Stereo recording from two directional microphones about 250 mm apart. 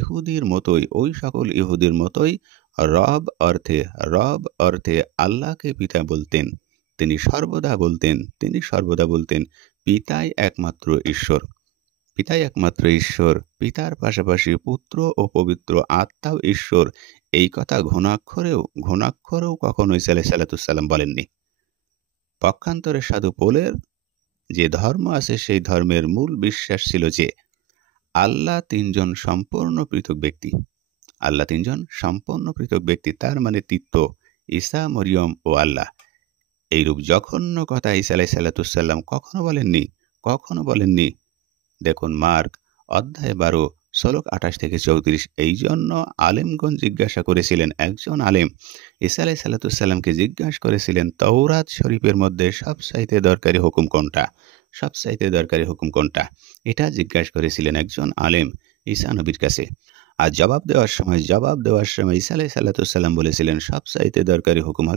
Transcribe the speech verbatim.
ইহুদির মতোই ওই সকল ইহুদির মতোই রব অর্থে রব অর্থে আল্লাহকে পিতা বলতেন। তিনি সর্বদা বলতেন তিনি সর্বদা বলতেন পিতাই একমাত্র ঈশ্বর, পিতাই একমাত্র ঈশ্বর, পিতার পাশাপাশি পুত্র ও পবিত্র আত্মাও ঈশ্বর। এই কথা ঘনাক্ষরেও ঘনাক্ষরেও কখনো ঈসা আলাইহিস সালাম বলেননি। পক্ষান্তরে সাধু পোলের যে ধর্ম আছে সেই ধর্মের মূল বিশ্বাস ছিল যে আল্লাহ তিনজন সম্পূর্ণ পৃথক ব্যক্তি, আল্লাহ তিনজন সম্পূর্ণ পৃথক ব্যক্তি, তার মানে তৃত্ব, ঈসা, মরিয়ম ও আল্লাহ। এইরূপ জঘন্য কথা ঈসা আলাইহিস সালাম কখনো বলেননি, কখনো বলেননি। দেখুন মার্ক অধ্যায় বারো শ্লোক আঠাশ থেকে চৌত্রিশ। এই জন্য আলেমগণ জিজ্ঞাসা করেছিলেন, একজন আলেম ঈসা আলাইহিস সালামকে জিজ্ঞাসা করেছিলেন তাওরাত শরীফের মধ্যে সবচাইতে দরকারি হুকুম কোনটা, সবচাইতে দরকারি হুকুম কোনটা, এটা জিজ্ঞাসা করেছিলেন একজন আলেম ঈসা নবীর কাছে। আর জবাব দেওয়ার সময় জবাব দেওয়ার সময় ঈসা আলাইহিস সালাম বলেছিলেন সবচাইতে দরকারি হুকুম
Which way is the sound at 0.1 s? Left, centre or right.
Right.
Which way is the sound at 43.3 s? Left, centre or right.
Right.